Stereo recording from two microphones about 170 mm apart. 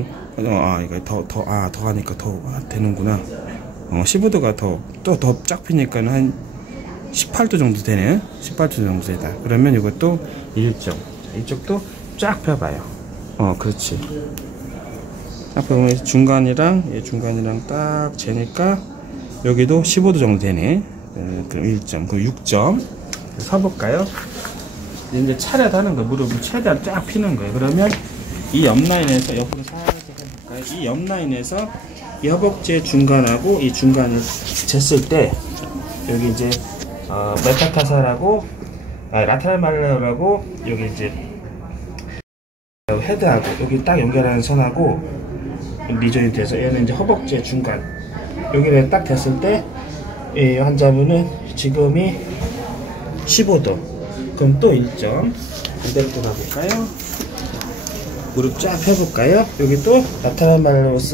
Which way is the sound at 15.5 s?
45° right (ahead or behind).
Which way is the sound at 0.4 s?
65° right (ahead or behind).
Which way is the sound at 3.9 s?
65° right (ahead or behind).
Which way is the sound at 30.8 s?
45° left (ahead or behind).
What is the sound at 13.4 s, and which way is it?
Speech, 30° right (ahead or behind).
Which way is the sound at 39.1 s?
45° left (ahead or behind).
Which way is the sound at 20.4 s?
45° right (ahead or behind).